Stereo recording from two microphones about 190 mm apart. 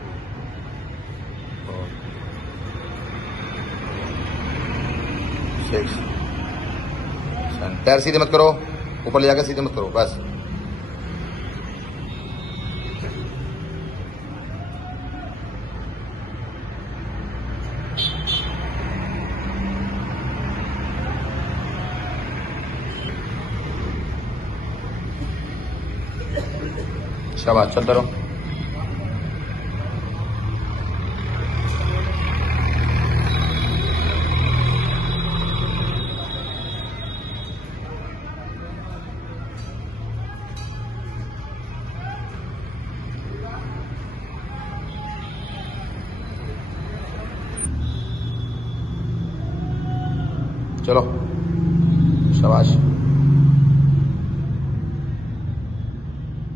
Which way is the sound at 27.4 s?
5° right (ahead or behind).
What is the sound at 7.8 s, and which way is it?
A man's voice, 5° right (ahead or behind).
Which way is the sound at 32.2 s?
50° right (ahead or behind).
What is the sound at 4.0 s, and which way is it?
Vehicle, 55° right (ahead or behind).